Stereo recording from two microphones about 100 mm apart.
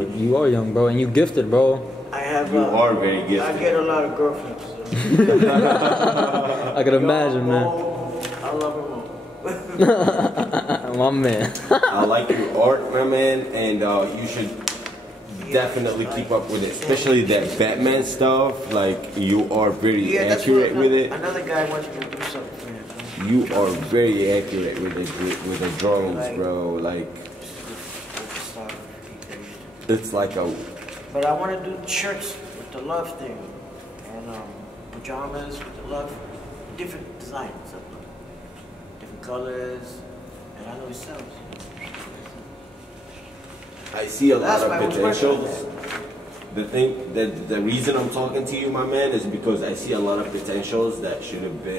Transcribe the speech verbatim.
You are young, bro, and you gifted, bro. I have. You uh, are very gifted. I get a lot of girlfriends. So. I can imagine, man. I love them all. My man. I like your art, my man, and uh, you should definitely keep up with it, especially that Batman stuff. Like, you are very yeah, accurate with it. Another guy wants me to do something for him. You are very accurate with the with the drawings, bro. Like, it's like a. But I want to do shirts with the love thing, and um, pajamas with the love, different designs of them, different colors, and I know it sells. I see a lot of potential. The thing that the reason I'm talking to you, my man, is because I see a lot of potentials that should have been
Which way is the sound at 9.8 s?
10° left (ahead or behind).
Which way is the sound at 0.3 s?
10° left (ahead or behind).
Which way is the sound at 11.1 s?
5° left (ahead or behind).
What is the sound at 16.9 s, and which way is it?
Speech, 45° right (ahead or behind).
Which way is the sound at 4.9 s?
10° left (ahead or behind).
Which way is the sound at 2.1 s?
Centre (ahead or behind).